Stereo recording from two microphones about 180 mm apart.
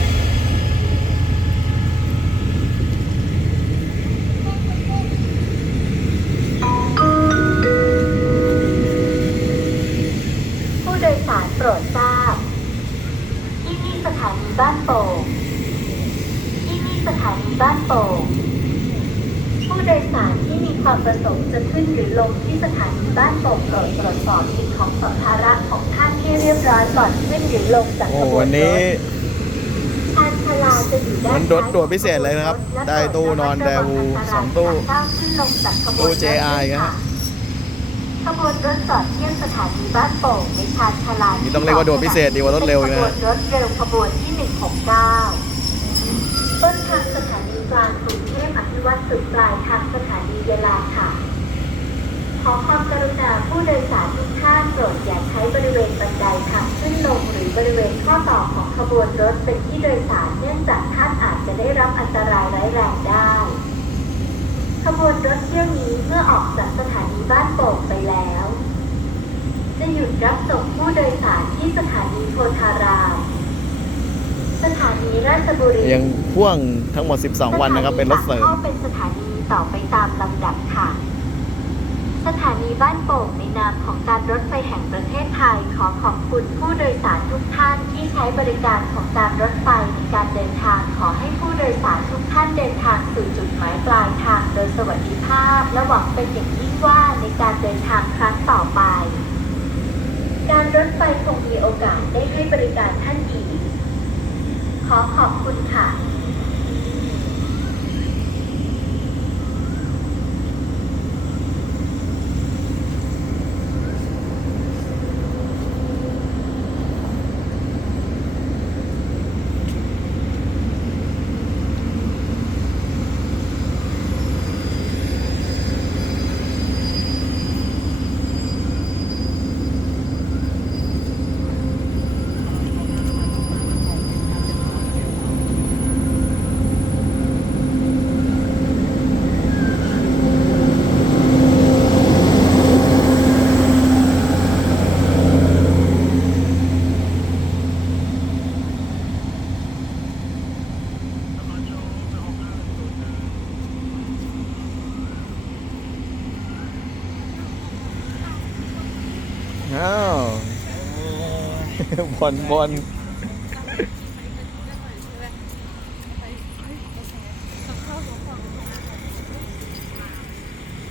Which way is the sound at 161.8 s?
20° right (ahead or behind).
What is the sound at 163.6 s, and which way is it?
Dog, 15° right (ahead or behind).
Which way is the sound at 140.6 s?
30° left (ahead or behind).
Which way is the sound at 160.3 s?
75° right (ahead or behind).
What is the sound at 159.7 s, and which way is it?
Vehicle, 20° right (ahead or behind).